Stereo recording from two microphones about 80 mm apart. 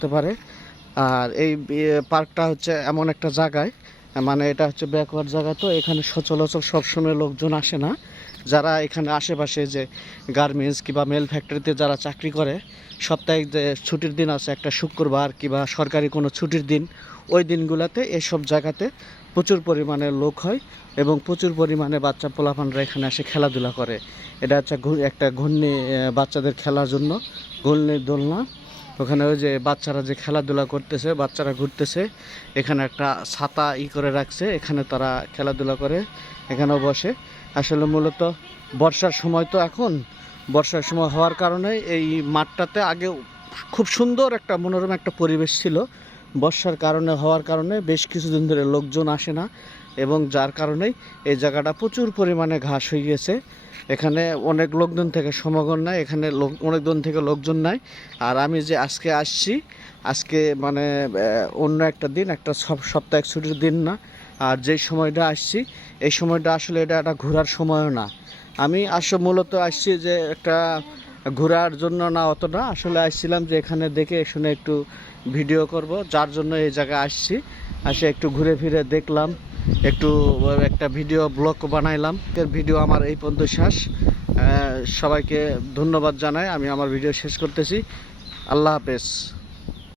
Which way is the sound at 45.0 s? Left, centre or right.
Centre.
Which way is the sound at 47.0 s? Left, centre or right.
Left.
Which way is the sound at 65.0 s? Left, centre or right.
Left.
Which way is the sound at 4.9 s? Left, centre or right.
Centre.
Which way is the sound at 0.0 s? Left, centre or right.
Left.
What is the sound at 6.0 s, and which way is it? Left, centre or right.
Speech, left.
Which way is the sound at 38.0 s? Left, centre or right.
Centre.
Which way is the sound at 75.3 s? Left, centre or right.
Centre.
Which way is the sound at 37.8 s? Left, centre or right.
Left.